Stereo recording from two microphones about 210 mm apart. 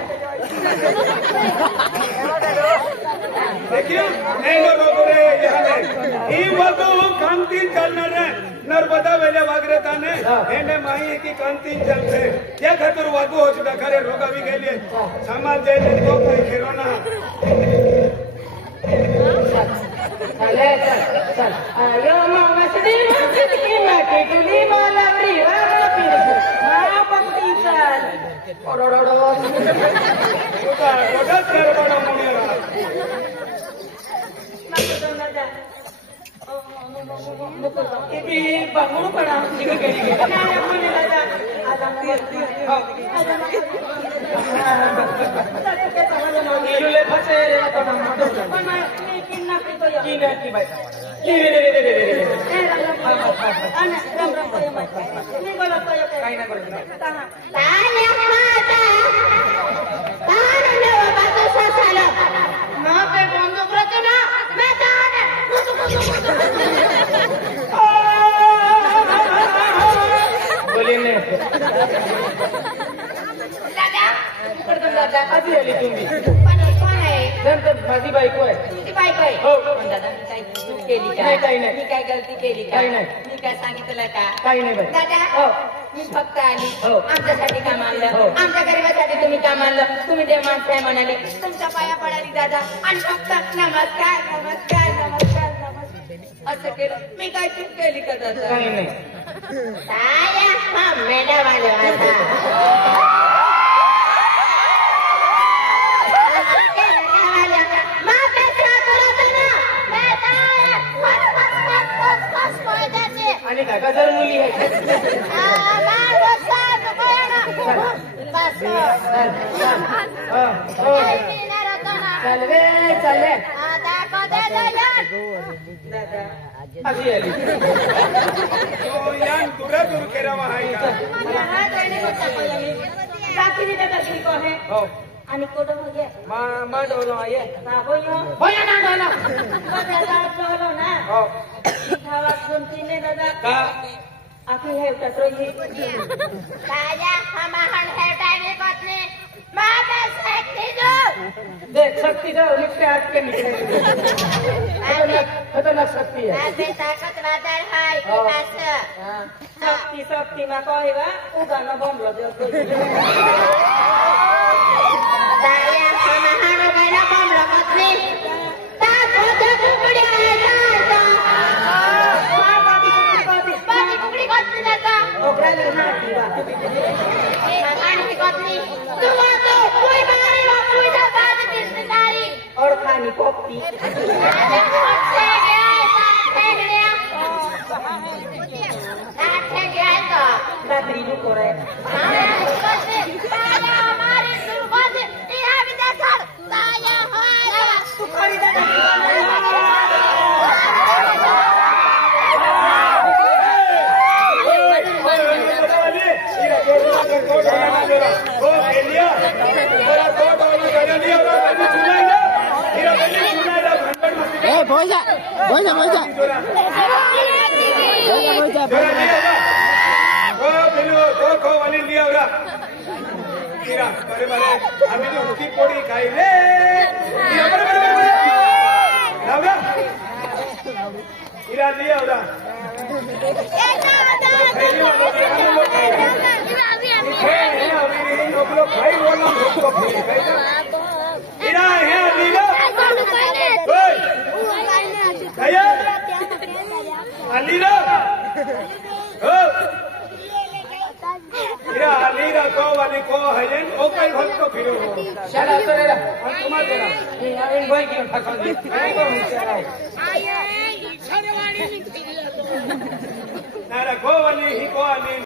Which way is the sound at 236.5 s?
50° left (ahead or behind).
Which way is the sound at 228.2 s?
35° left (ahead or behind).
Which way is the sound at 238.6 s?
30° right (ahead or behind).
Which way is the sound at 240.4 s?
50° left (ahead or behind).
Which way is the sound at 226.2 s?
Centre (ahead or behind).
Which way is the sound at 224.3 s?
35° left (ahead or behind).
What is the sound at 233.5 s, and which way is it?
Speech, 35° left (ahead or behind).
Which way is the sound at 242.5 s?
35° left (ahead or behind).